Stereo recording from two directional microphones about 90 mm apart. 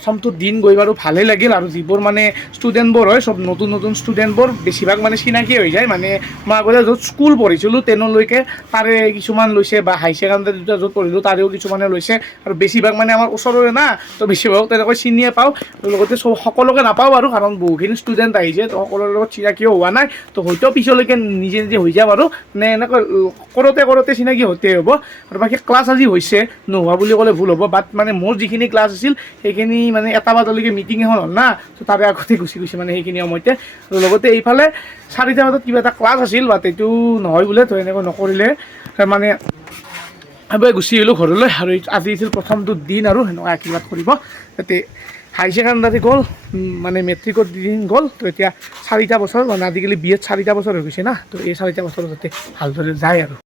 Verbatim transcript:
প্ৰথমটো দিন গৈ বাৰু ভালেই লাগিল আৰু যিবোৰ মানে ষ্টুডেণ্টবোৰ হয় চব নতুন নতুন ষ্টুডেণ্টবোৰ বেছিভাগ মানে চিনাকি হৈ যায়। মানে মই আগতে য'ত স্কুল পঢ়িছিলোঁ টেনলৈকে তাৰে কিছুমান লৈছে বা হাই ছেকেণ্ডাৰী দুটা য'ত পঢ়িলোঁ তাৰেও কিছুমানে লৈছে আৰু বেছিভাগ মানে আমাৰ ওচৰৰে না তো বেছিভাগ তেনেকৈ চিনিয়ে পাওঁ। লগতে চব সকলোকে নাপাওঁ আৰু কাৰণ বহুখিনি ষ্টুডেণ্ট আহিছে তো সকলোৰে লগত চিনাকিও হোৱা নাই তো হয়তো পিছলৈকে নিজে নিজে হৈ যাম আৰু মানে এনেকৈ কৰোঁতে কৰোঁতে চিনাকি হওঁতে হ'ব। আৰু বাকী ক্লাছ আজি হৈছে নোহোৱা বুলি ক'লে ভুল হ'ব, বাট মানে মোৰ যিখিনি ক্লাছ আছিল সেইখিনি মানে এটা বজালৈকে মিটিং এখন হ'ল না তো তাৰে আগতে গুচি গৈছে মানে সেইখিনি সময়তে। আৰু লগতে এইফালে চাৰিটা বজাত কিবা এটা ক্লাছ আছিল বাট এইটো নহয় বোলে তো এনেকৈ নকৰিলে মানে এবাৰ গুচি আহিলোঁ ঘৰলৈ। আৰু আজি আছিল প্ৰথমটো দিন আৰু সেনেকুৱা আশীৰ্বাদ কৰিব যাতে হাই ছেকেণ্ডাৰী গ'ল মানে মেট্ৰিকৰ দিন গ'ল তো এতিয়া চাৰিটা বছৰ মানে আজিকালি বি এড চাৰিটা বছৰ হৈ গৈছে না তো এই চাৰিটা বছৰ যাতে ভালদৰে যায় আৰু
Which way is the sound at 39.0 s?
10° left (ahead or behind).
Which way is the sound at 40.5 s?
10° left (ahead or behind).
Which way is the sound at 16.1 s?
15° left (ahead or behind).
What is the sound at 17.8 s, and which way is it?
Speech, 25° left (ahead or behind).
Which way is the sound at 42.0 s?
15° left (ahead or behind).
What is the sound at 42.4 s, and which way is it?
Speech, 35° left (ahead or behind).